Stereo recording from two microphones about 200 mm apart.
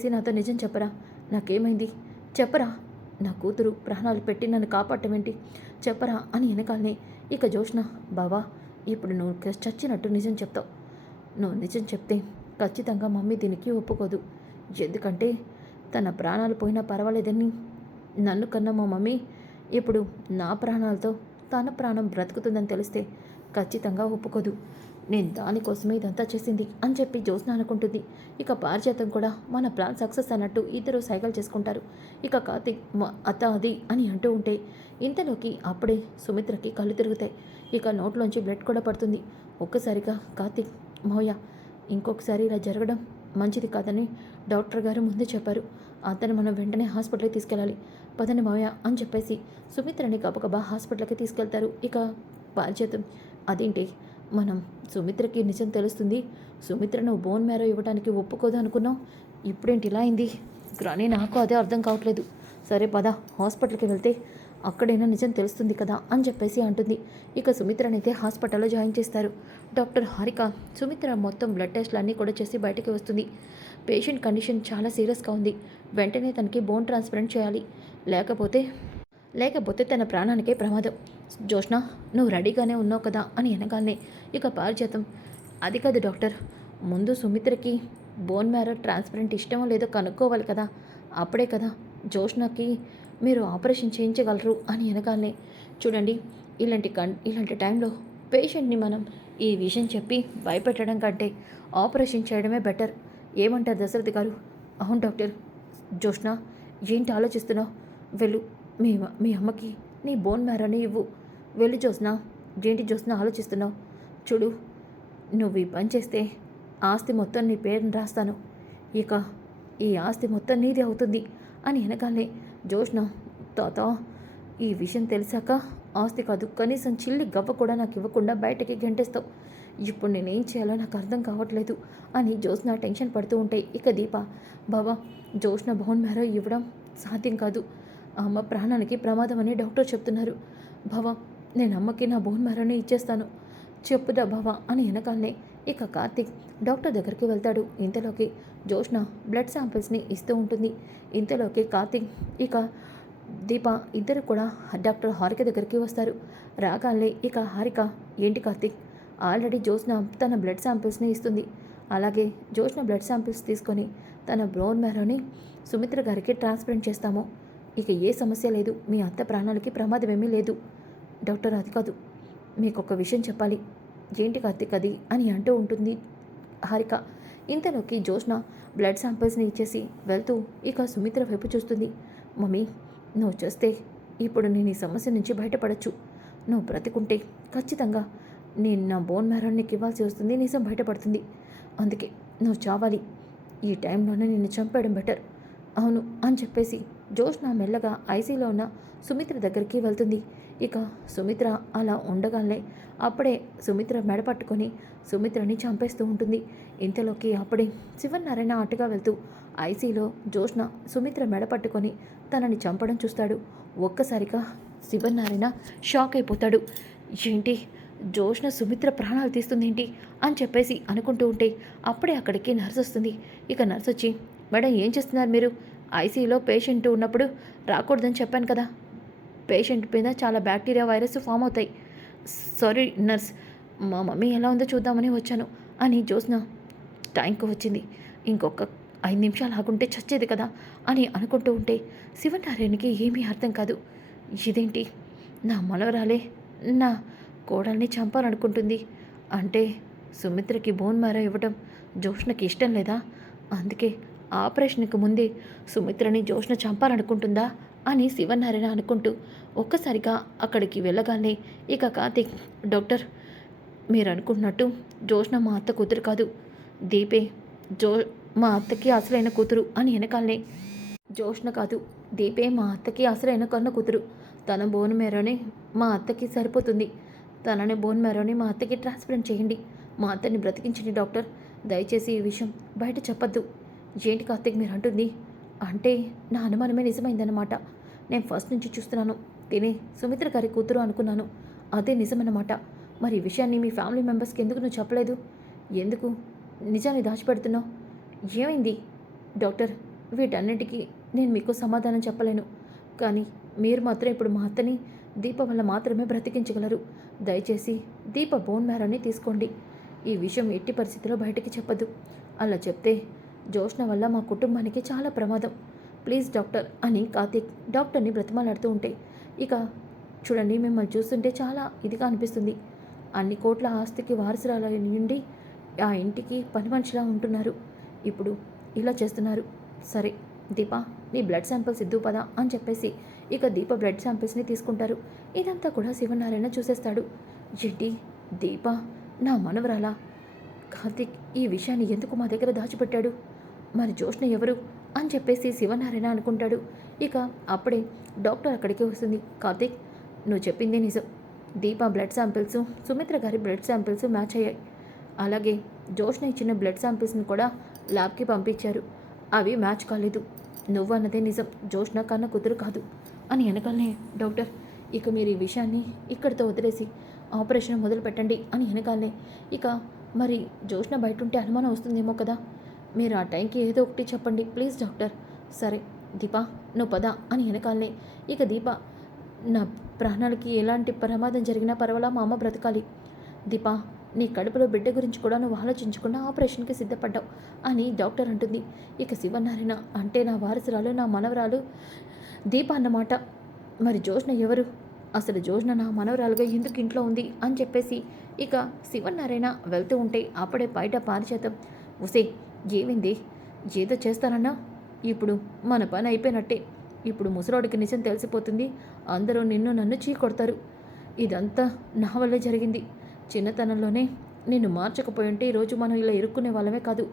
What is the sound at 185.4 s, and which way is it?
A woman's voice, 15° left (ahead or behind).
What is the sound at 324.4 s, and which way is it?
A woman's voice, 15° left (ahead or behind).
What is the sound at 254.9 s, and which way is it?
A woman's voice, 15° left (ahead or behind).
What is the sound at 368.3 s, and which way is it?
A woman's voice, 60° left (ahead or behind).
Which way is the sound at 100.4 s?
10° left (ahead or behind).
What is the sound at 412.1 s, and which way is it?
A woman's voice, 15° left (ahead or behind).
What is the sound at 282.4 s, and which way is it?
A woman's voice, 10° left (ahead or behind).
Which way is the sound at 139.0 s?
15° left (ahead or behind).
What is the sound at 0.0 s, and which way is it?
A woman's voice, 15° left (ahead or behind).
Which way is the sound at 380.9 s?
15° left (ahead or behind).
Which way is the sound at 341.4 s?
10° left (ahead or behind).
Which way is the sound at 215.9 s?
5° left (ahead or behind).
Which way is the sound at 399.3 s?
5° left (ahead or behind).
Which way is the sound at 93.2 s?
20° left (ahead or behind).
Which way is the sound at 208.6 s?
10° left (ahead or behind).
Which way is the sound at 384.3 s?
15° left (ahead or behind).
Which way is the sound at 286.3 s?
10° left (ahead or behind).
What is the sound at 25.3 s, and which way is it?
A woman's voice, 15° left (ahead or behind).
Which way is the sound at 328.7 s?
10° left (ahead or behind).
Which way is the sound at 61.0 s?
Centre (ahead or behind).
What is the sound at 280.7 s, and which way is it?
A woman's voice, 15° left (ahead or behind).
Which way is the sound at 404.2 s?
10° left (ahead or behind).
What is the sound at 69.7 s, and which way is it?
A woman's voice, 15° left (ahead or behind).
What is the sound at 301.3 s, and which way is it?
A woman's voice, 15° left (ahead or behind).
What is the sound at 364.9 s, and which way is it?
A woman's voice, 55° left (ahead or behind).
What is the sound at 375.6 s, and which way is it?
A woman's voice, 15° left (ahead or behind).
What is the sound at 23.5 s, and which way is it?
A woman's voice, 15° left (ahead or behind).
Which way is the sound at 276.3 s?
10° left (ahead or behind).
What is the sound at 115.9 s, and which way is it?
A woman's voice, 10° left (ahead or behind).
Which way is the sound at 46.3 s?
20° left (ahead or behind).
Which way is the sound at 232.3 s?
10° left (ahead or behind).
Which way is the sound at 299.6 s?
15° left (ahead or behind).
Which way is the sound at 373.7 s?
20° left (ahead or behind).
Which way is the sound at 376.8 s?
60° left (ahead or behind).